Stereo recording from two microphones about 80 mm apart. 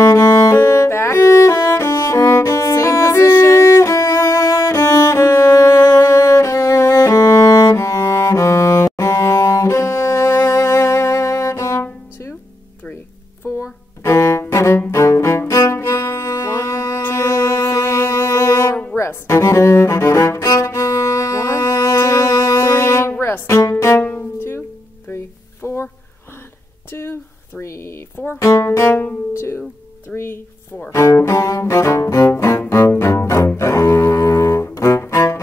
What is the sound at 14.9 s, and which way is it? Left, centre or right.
Music, left.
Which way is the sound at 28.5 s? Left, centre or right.
Left.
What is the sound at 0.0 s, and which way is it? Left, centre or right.
Music, left.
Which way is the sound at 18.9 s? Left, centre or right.
Left.